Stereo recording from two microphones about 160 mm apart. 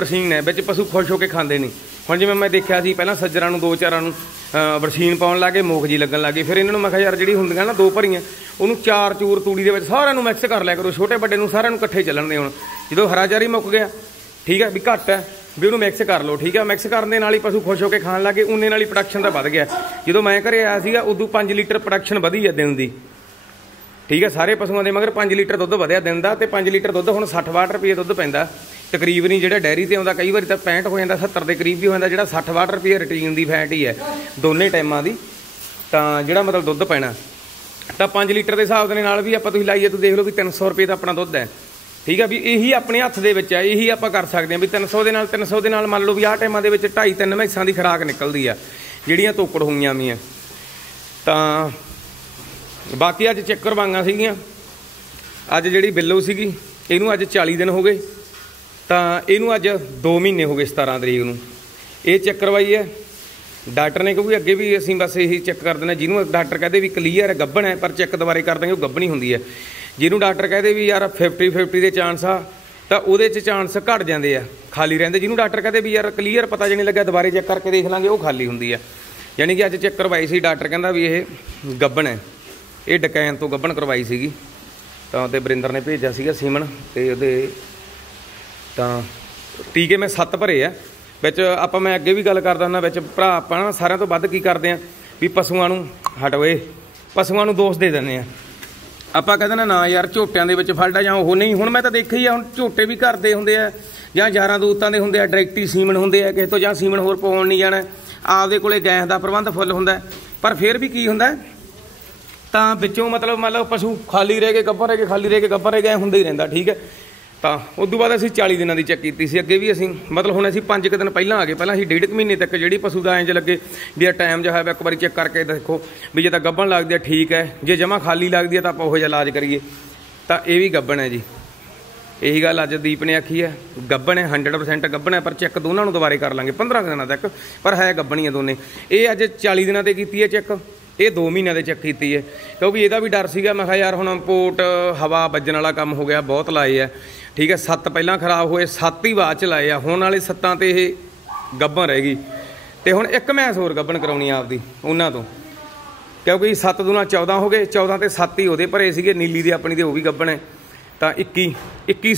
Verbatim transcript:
ਬਰਸੀਨ ਹੈ ਵਿੱਚ ਪਸ਼ੂ ਖੁਸ਼ ਹੋ ਕੇ ਖਾਂਦੇ ਨੇ। ਹੁਣ ਜਿਵੇਂ ਮੈਂ ਦੇਖਿਆ ਸੀ ਪਹਿਲਾਂ ਸੱਜਰਾਂ ਨੂੰ ਦੋ ਚਾਰਾਂ ਨੂੰ ਬਰਸੀਨ ਪਾਉਣ ਲੱਗੇ, ਮੋਖ ਜੀ ਲੱਗਣ ਲੱਗੇ। ਫਿਰ ਇਹਨਾਂ ਨੂੰ ਮੈਂ ਕਿਹਾ ਯਾਰ ਜਿਹੜੀ ਹੁੰਦੀਆਂ ਨਾ ਦੋ ਭਰੀਆਂ ਉਹਨੂੰ ਚਾਰ ਚੂਰ ਤੂੜੀ ਦੇ ਵਿੱਚ ਸਾਰਿਆਂ ਨੂੰ ਮਿਕਸ ਕਰ ਲਿਆ ਕਰੋ, ਛੋਟੇ ਵੱਡੇ ਨੂੰ ਸਾਰਿਆਂ ਨੂੰ ਇਕੱਠੇ ਚੱਲਣ ਦੇ। ਹੁਣ ਜਦੋਂ ਹਰਾ ਚਾਰਾ ਹੀ ਮੁੱਕ ਗਿਆ ਠੀਕ ਹੈ ਵੀ ਘੱਟ ਹੈ ਵੀ ਉਹਨੂੰ ਮਿਕਸ ਕਰ ਲਓ ਠੀਕ ਹੈ। ਮਿਕਸ ਕਰਨ ਦੇ ਨਾਲ ਹੀ ਪਸ਼ੂ ਖੁਸ਼ ਹੋ ਕੇ ਖਾਣ ਲੱਗੇ, ਉਨੇ ਨਾਲ ਹੀ ਪ੍ਰੋਡਕਸ਼ਨ ਤਾਂ ਵੱਧ ਗਿਆ। ਜਦੋਂ ਮੈਂ ਘਰੇ ਆਇਆ ਸੀਗਾ ਉਦੋਂ ਪੰਜ ਲੀਟਰ ਪ੍ਰੋਡਕਸ਼ਨ ਵਧੀ ਹੈ ਦਿਨ ਦੀ ਠੀਕ ਹੈ। ਸਾਰੇ ਪਸ਼ੂਆਂ ਦੇ ਮਗਰ ਪੰਜ ਲੀਟਰ ਦੁੱਧ ਵਧਿਆ ਦਿਨ ਦਾ, ਅਤੇ ਪੰਜ ਲੀਟਰ ਦੁੱਧ ਹੁਣ ਸੱਠ ਬਾਹਠ ਰੁਪਏ ਦੁੱਧ ਪੈਂਦਾ ਤਕਰੀਬਨ ਹੀ। ਜਿਹੜਾ ਡੈਰੀ 'ਤੇ ਆਉਂਦਾ ਕਈ ਵਾਰੀ ਤਾਂ ਪੈਂਹਠ ਹੋ ਜਾਂਦਾ, ਸੱਤਰ ਦੇ ਕਰੀਬ ਵੀ ਹੋ ਜਾਂਦਾ। ਜਿਹੜਾ ਸੱਠ ਬਾਹਠ ਰੁਪਏ ਰੂਟੀਨ ਦੀ ਫੈਟ ਹੀ ਹੈ ਦੋਨੇ ਟਾਈਮਾਂ ਦੀ, ਤਾਂ ਜਿਹੜਾ ਮਤਲਬ ਦੁੱਧ ਪੈਣਾ ਤਾਂ ਪੰਜ ਲੀਟਰ ਦੇ ਹਿਸਾਬ ਦੇ ਨਾਲ ਵੀ ਆਪਾਂ ਤੁਸੀਂ ਲਾਈਏ ਤੁਸੀਂ ਦੇਖ ਲਓ ਵੀ ਤਿੰਨ ਸੌ ਰੁਪਏ ਦਾ ਆਪਣਾ ਦੁੱਧ ਹੈ ਠੀਕ ਹੈ। ਵੀ ਇਹੀ ਆਪਣੇ ਹੱਥ ਦੇ ਵਿੱਚ ਹੈ, ਇਹੀ ਆਪਾਂ ਕਰ ਸਕਦੇ ਹਾਂ ਵੀ ਤਿੰਨ ਸੌ ਦੇ ਨਾਲ ਤਿੰਨ ਸੌ ਦੇ ਨਾਲ ਮੰਨ ਲਓ ਵੀ ਆਹ ਟਾਈਮਾਂ ਦੇ ਵਿੱਚ ਢਾਈ ਤਿੰਨ ਮੈਸਾਂ ਦੀ ਖੁਰਾਕ ਨਿਕਲਦੀ ਆ ਜਿਹੜੀਆਂ ਤੋਕੜ ਹੋਈਆਂ ਵੀਆਂ। ਤਾਂ ਬਾਕੀ ਅੱਜ ਚੱਕਰ ਵਾਂਗਾਂ ਸੀਗੀਆਂ। ਅੱਜ ਜਿਹੜੀ ਬਿੱਲੋ ਸੀਗੀ ਇਹਨੂੰ ਅੱਜ ਚਾਲੀ ਦਿਨ ਹੋ ਗਏ, ਤਾਂ ਇਹਨੂੰ ਅੱਜ ਦੋ ਮਹੀਨੇ ਹੋ ਗਏ ਸਤਾਰਾਂ ਤਰੀਕ ਨੂੰ। ਇਹ ਚੱਕਰਵਾਈ ਹੈ ਡਾਕਟਰ ਨੇ, ਕਿਉਂਕਿ ਅੱਗੇ ਵੀ ਅਸੀਂ ਬਸ ਇਹੀ ਚੈੱਕ ਕਰ ਦਿੰਦੇ ਜਿਹਨੂੰ ਡਾਕਟਰ ਕਹਿੰਦੇ ਵੀ ਕਲੀਅਰ ਹੈ ਗੱਭਣ ਹੈ, ਪਰ ਚੈੱਕ ਦੁਬਾਰੇ ਕਰ ਦਾਂਗੇ ਉਹ ਗੱਭਣ ਹੀ ਹੁੰਦੀ ਹੈ। ਜਿਹਨੂੰ ਡਾਕਟਰ ਕਹਿੰਦੇ ਵੀ ਯਾਰ ਫਿਫਟੀ ਫਿਫਟੀ ਦੇ ਚਾਂਸ ਆ ਤਾਂ ਉਹਦੇ 'ਚ ਚਾਂਸ ਘੱਟ ਜਾਂਦੇ ਆ, ਖਾਲੀ ਰਹਿੰਦੇ। ਜਿਹਨੂੰ ਡਾਕਟਰ ਕਹਿੰਦੇ ਵੀ ਯਾਰ ਕਲੀਅਰ ਪਤਾ ਨਹੀਂ ਲੱਗਿਆ ਦੁਬਾਰੇ ਚੈੱਕ ਕਰਕੇ ਦੇਖ ਲਾਂਗੇ ਉਹ ਖਾਲੀ ਹੁੰਦੀ ਆ। ਯਾਨੀ ਕਿ ਅੱਜ ਚੈੱਕ ਕਰਵਾਈ ਸੀ, ਡਾਕਟਰ ਕਹਿੰਦਾ ਵੀ ਇਹ ਗੱਭਣ ਹੈ, ਇਹ ਡਕੈਨ ਤੋਂ ਗੱਭਣ ਕਰਵਾਈ ਸੀਗੀ। ਤਾਂ ਉਹਦੇ ਬਰਿੰਦਰ ਨੇ ਭੇਜਿਆ ਸੀਗਾ ਸੀਮਨ, ਅਤੇ ਉਹਦੇ ਤਾਂ ਟੀਕੇ ਮੈਂ ਸੱਤ ਭਰੇ ਆ ਵਿੱਚ। ਆਪਾਂ ਮੈਂ ਅੱਗੇ ਵੀ ਗੱਲ ਕਰਦਾ ਹੁੰਦਾ ਵਿੱਚ ਭਰਾ ਆਪਾਂ ਨਾ ਸਾਰਿਆਂ ਤੋਂ ਵੱਧ ਕੀ ਕਰਦੇ ਹਾਂ ਵੀ ਪਸ਼ੂਆਂ ਨੂੰ ਹਟੋਏ ਪਸ਼ੂਆਂ ਨੂੰ ਦੋਸ਼ ਦੇ ਦਿੰਦੇ ਹਾਂ। ਆਪਾਂ ਕਹਿੰਦੇ ਨਾ ਨਾ ਯਾਰ ਝੋਟਿਆਂ ਦੇ ਵਿੱਚ ਫਲਟ ਆ ਜਾਂ ਉਹ ਨਹੀਂ। ਹੁਣ ਮੈਂ ਤਾਂ ਦੇਖਿਆ ਹੀ ਆ, ਹੁਣ ਝੋਟੇ ਵੀ ਘਰ ਦੇ ਹੁੰਦੇ ਆ ਜਾਂ ਯਾਰਾਂ ਦੋਸਤਾਂ ਦੇ ਹੁੰਦੇ ਆ, ਡਾਇਰੈਕਟ ਹੀ ਸੀਮਨ ਹੁੰਦੇ ਆ ਕਿਸੇ ਤੋਂ, ਜਾਂ ਸੀਮਨ ਹੋਰ ਪਵਾਉਣ ਨਹੀਂ ਜਾਣਾ, ਆਪਦੇ ਕੋਲੇ ਗੈਸ ਦਾ ਪ੍ਰਬੰਧ ਫੁੱਲ ਹੁੰਦਾ। ਪਰ ਫਿਰ ਵੀ ਕੀ ਹੁੰਦਾ ਤਾਂ ਵਿੱਚੋਂ ਮਤਲਬ ਮਤਲਬ ਪਸ਼ੂ ਖਾਲੀ ਰਹਿ ਕੇ ਗੱਭਣ ਰਹਿ ਕੇ ਖਾਲੀ ਰਹਿ ਕੇ ਗੱਭਣ ਰਹਿ ਗਏ ਹੁੰਦਾ ਹੀ ਰਹਿੰਦਾ ਠੀਕ ਹੈ। ਤਾਂ ਉਸ ਤੋਂ ਬਾਅਦ ਅਸੀਂ ਚਾਲੀ ਦਿਨਾਂ ਦੀ ਚੈੱਕ ਕੀਤੀ ਸੀ। ਅੱਗੇ ਵੀ ਅਸੀਂ ਮਤਲਬ ਹੁਣ ਅਸੀਂ ਪੰਜ ਕੁ ਦਿਨ ਪਹਿਲਾਂ ਆ ਗਏ, ਪਹਿਲਾਂ ਅਸੀਂ ਡੇਢ ਕੁ ਮਹੀਨੇ ਤੱਕ ਜਿਹੜੀ ਪਸ਼ੂ ਦਾ ਇੰਜ ਲੱਗੇ ਵੀ ਇਹ ਟਾਈਮ ਜਿਹਾ ਹੋਇਆ ਇੱਕ ਵਾਰੀ ਚੈੱਕ ਕਰਕੇ ਦੇਖੋ ਵੀ ਜੇ ਤਾਂ ਗੱਭਣ ਲੱਗਦੀ ਹੈ ਠੀਕ ਹੈ, ਜੇ ਜਮਾ ਖਾਲੀ ਲੱਗਦੀ ਹੈ ਤਾਂ ਆਪਾਂ ਉਹੋ ਜਿਹਾ ਇਲਾਜ ਕਰੀਏ। ਤਾਂ ਇਹ ਵੀ ਗੱਭਣ ਹੈ ਜੀ, ਇਹੀ ਗੱਲ ਅੱਜ ਦੀਪ ਨੇ ਆਖੀ ਹੈ ਗੱਭਣ ਹੈ, ਹੰਡਰਡ ਪਰਸੈਂਟ ਗੱਭਣ ਹੈ। ਪਰ ਚੈੱਕ ਦੋਨਾਂ ਨੂੰ ਦੁਬਾਰੇ ਕਰ ਲਾਂਗੇ ਪੰਦਰਾਂ ਦਿਨਾਂ ਤੱਕ, ਪਰ ਹੈ ਗੱਭਣੀ ਹੈ ਦੋਨੇ। ਇਹ ਅੱਜ ਚਾਲੀ ਦਿਨਾਂ 'ਤੇ ਕੀਤੀ ਹੈ ਚੈੱਕ, ਇਹ ਦੋ ਮਹੀਨਿਆਂ ਦੇ ਚੈੱਕ ਕੀਤੀ ਹੈ, ਕਿਉਂਕਿ ਇਹਦਾ ਵੀ ਡਰ ਸੀਗਾ। ਮੈਂ ਕਿਹਾ ਯਾਰ ਹੁਣ ਪੋਟ ਹਵਾ ਵੱਜਣ ਵਾਲਾ ਕੰਮ ਹੋ ਗਿਆ, ਬਹੁਤ ਲਾਏ ਆ ਠੀਕ ਹੈ। ਸੱਤ ਪਹਿਲਾਂ ਖਰਾਬ ਹੋਏ, ਸੱਤ ਹੀ ਬਾਅਦ 'ਚ ਲਾਏ ਆ, ਹੁਣ ਵਾਲੇ ਸੱਤਾਂ 'ਤੇ ਇਹ ਗੱਭਣ ਰਹਿ ਗਈ। ਅਤੇ ਹੁਣ ਇੱਕ ਮੈਸ ਹੋਰ ਗੱਭਣ ਕਰਾਉਣੀ ਆਪਦੀ ਉਹਨਾਂ ਤੋਂ, ਕਿਉਂਕਿ ਸੱਤ ਦੂਣਾ ਚੌਦਾਂ ਹੋ ਗਏ, ਚੌਦਾਂ 'ਤੇ ਸੱਤ ਹੀ ਉਹਦੇ ਭਰੇ ਸੀਗੇ ਨੀਲੀ ਦੇ ਆਪਣੀ ਦੇ, ਉਹ ਵੀ ਗੱਭਣ ਹੈ। ਤਾਂ ਇੱਕੀ ਇੱਕੀ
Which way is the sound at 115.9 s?
15° left (ahead or behind).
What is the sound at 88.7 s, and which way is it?
Speech, 20° right (ahead or behind).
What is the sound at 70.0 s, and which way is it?
A man's voice, 5° left (ahead or behind).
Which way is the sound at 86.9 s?
Centre (ahead or behind).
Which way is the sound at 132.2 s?
10° left (ahead or behind).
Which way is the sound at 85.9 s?
15° left (ahead or behind).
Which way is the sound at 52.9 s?
5° left (ahead or behind).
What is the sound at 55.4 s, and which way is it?
A man's voice, 10° left (ahead or behind).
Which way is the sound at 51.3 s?
10° left (ahead or behind).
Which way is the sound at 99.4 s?
25° left (ahead or behind).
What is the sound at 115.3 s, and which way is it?
A man's voice, 5° left (ahead or behind).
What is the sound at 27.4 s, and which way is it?
A man's voice, 5° left (ahead or behind).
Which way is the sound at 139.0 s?
5° left (ahead or behind).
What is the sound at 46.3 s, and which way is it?
A man's voice, 10° left (ahead or behind).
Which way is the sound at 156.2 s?
20° left (ahead or behind).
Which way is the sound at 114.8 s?
15° right (ahead or behind).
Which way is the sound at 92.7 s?
5° left (ahead or behind).